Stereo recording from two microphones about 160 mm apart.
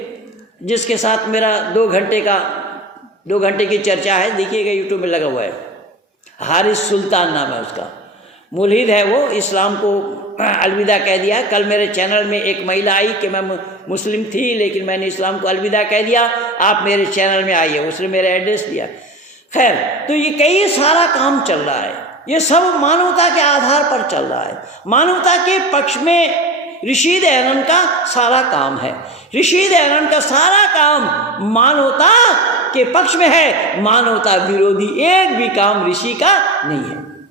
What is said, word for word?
जिसके साथ मेरा दो घंटे का दो घंटे की चर्चा है, देखिएगा यूट्यूब में लगा हुआ है। हारिस सुल्तान नाम है उसका, मुल्हिद है वो, इस्लाम को अलविदा कह दिया। कल मेरे चैनल में एक महिला आई कि मैं मुस्लिम थी लेकिन मैंने इस्लाम को अलविदा कह दिया, आप मेरे चैनल में आइए, उसने मेरा एड्रेस दिया। खैर, तो ये कई सारा काम चल रहा है, ये सब मानवता के आधार पर चल रहा है। मानवता के पक्ष में रशीद एरन का सारा काम है। रशीद एरन का सारा काम मानवता के पक्ष में है, मानवता विरोधी एक भी काम ऋषि का नहीं है।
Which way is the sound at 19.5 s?
50° left (ahead or behind).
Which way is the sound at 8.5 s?
45° left (ahead or behind).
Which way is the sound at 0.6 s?
45° left (ahead or behind).